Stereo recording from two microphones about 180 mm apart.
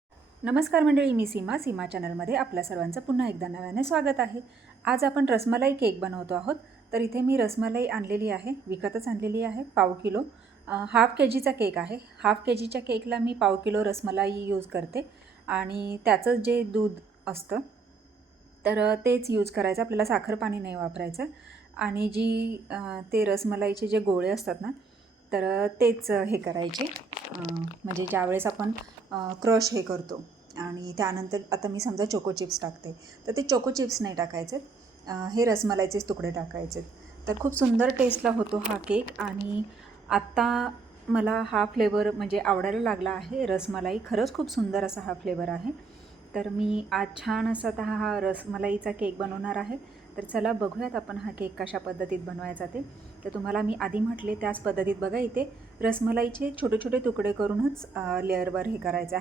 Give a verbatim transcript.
नमस्कार मंडळी, मी सीमा सीमा चॅनलमध्ये आपल्या सर्वांचं पुन्हा एकदा नव्याने स्वागत आहे। आज आपण रसमलाई केक बनवतो आहोत। तर इथे मी रसमलाई आणलेली आहे, विकतच आणलेली आहे, पाव किलो हाफ के जीचा केक आहे। हाफ के जीच्या केकला मी पाव किलो रसमलाई यूज करते आणि त्याचं जे दूध असतं तर तेच यूज करायचं, आपल्याला साखर पाणी नाही वापरायचं। आणि जी ते रसमलाईचे जे गोळे असतात ना तर तेच हे करायचे, म्हणजे ज्यावेळेस आपण क्रश हे करतो आणि त्यानंतर आता मी समजा चोको चिप्स टाकते तर ते चोको चिप्स नाही टाकायचे, हे रसमलाईचेच तुकडे टाकायचे। तर खूप सुंदर टेस्टला होतो हा केक। आणि आत्ता मला हा फ्लेवर म्हणजे आवडायला लागला आहे, रसमलाई खरंच खूप सुंदर असा हा फ्लेवर आहे। तर मी आज छान असा आता हा रसमलाईचा केक बनवणार आहे। तर चला बघूयात आपण हा केक कशा पद्धतीत बनवायचा ते। तर तुम्हाला मी आधी म्हटले त्याच पद्धतीत बघा, इथे रसमलाईचे छोटे छोटे तुकडे करूनच लेअरवर हे करायचं आहे,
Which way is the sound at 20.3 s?
5° right (ahead or behind).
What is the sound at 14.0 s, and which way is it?
A woman's voice, 10° right (ahead or behind).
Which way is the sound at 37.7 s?
10° right (ahead or behind).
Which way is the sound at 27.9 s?
10° right (ahead or behind).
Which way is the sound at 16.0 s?
10° right (ahead or behind).